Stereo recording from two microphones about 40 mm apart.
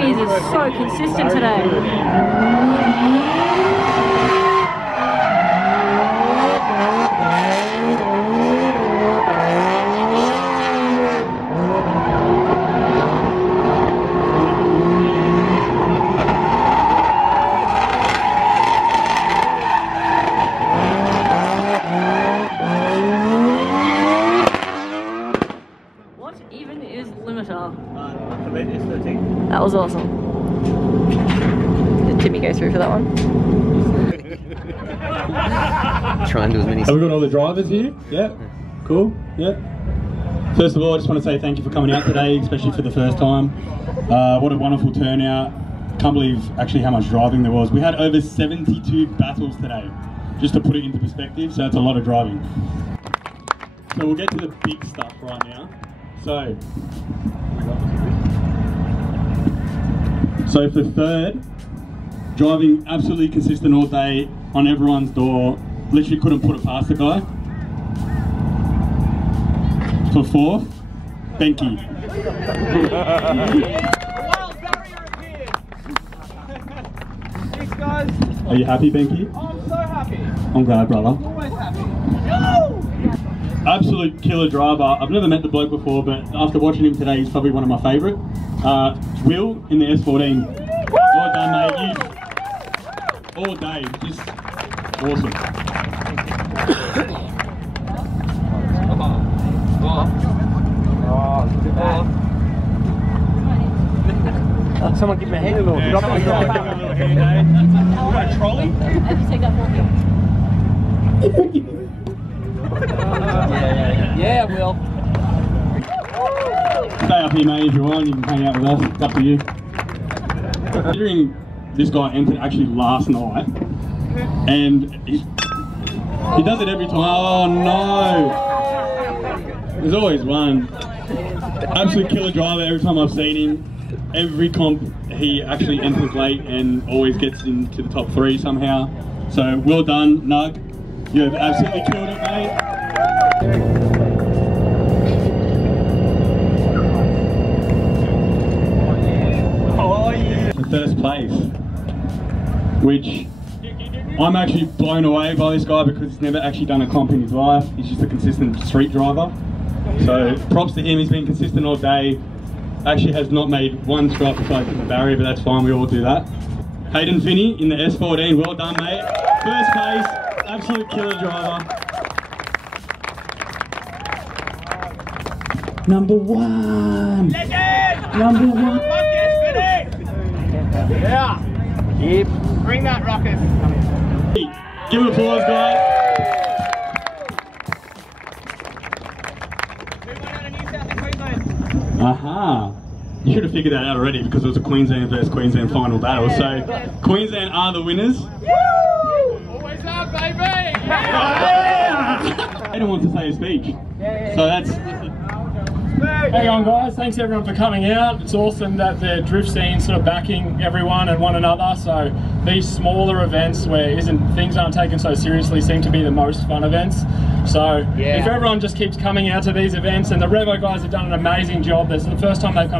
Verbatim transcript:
He is so consistent today. What even is limiter? Uh, is thirteen. That was awesome. Did Timmy go through for that one? Try and do as many. Have we got all the drivers here? Yeah. Cool. Yeah. First of all, I just want to say thank you for coming out today, especially for the first time. Uh, what a wonderful turnout. Can't believe actually how much driving there was. We had over seventy-two battles today, just to put it into perspective, so that's a lot of driving. So we'll get to the big stuff right now. So, so for third, driving absolutely consistent all day on everyone's door, literally couldn't put it past the guy. For fourth, Benki. Thanks guys. Are you happy, Benki? Oh, I'm so happy. I'm glad, brother. I'm always happy. No! Absolute killer driver. I've never met the bloke before, but after watching him today, he's probably one of my favourite. Uh, Will in the S fourteen. Well done, mate. You, all day, just awesome. Oh, someone give me a hand a little. Yeah, drop it, drop it. A little hand, eh? You got a trolley? Have you take that for me? Yeah, yeah, I will. Stay up here, mate, if you want. You can hang out with us. It's up to you. Considering this guy entered actually last night, and he, he does it every time. Oh no! There's always one. Absolute killer driver every time I've seen him. Every comp he actually enters late and always gets into the top three somehow. So well done, Nug. You have absolutely killed it, mate. Oh yeah. For first place, which I'm actually blown away by this guy because he's never actually done a comp in his life. He's just a consistent street driver. So props to him. He's been consistent all day. Actually has not made one stripe besides the barrier, but that's fine. We all do that. Hayden Finney in the S fourteen. Well done, mate. First place. Absolute killer driver. Number one. Legend. Number one. Fuck yes, Finney. Yeah. Yep. Bring that rocket. Give him applause, guys. Aha. You should have figured that out already because it was a Queensland versus Queensland final battle. So Queensland are the winners. Always up, baby. Anyone wants to say a speech. So that's. Hang on, guys. Thanks everyone for coming out. It's awesome that the drift scene's sort of backing everyone and one another. So these smaller events where isn't things aren't taken so seriously seem to be the most fun events. So yeah. If everyone just keeps coming out to these events, and the Revo guys have done an amazing job. This is the first time they've come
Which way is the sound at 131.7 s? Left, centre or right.
Right.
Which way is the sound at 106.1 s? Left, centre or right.
Right.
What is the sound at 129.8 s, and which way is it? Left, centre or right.
A man's voice, right.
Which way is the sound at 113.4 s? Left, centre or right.
Centre.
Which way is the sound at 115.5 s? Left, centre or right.
Centre.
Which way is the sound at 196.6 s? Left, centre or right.
Right.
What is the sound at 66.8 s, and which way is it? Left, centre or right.
Speech, centre.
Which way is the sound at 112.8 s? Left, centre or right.
Left.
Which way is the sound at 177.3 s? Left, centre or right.
Left.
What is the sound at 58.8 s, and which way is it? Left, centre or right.
Vehicle, right.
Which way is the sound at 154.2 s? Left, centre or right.
Centre.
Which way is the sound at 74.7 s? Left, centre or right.
Left.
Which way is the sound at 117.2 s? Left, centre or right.
Left.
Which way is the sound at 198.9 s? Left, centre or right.
Left.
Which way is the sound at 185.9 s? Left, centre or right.
Left.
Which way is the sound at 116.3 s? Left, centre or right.
Left.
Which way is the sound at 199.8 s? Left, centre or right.
Left.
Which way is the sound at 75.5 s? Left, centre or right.
Right.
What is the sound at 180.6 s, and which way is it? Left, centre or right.
Vehicle, centre.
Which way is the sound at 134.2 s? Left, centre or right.
Right.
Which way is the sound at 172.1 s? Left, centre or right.
Right.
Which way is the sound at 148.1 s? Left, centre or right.
Right.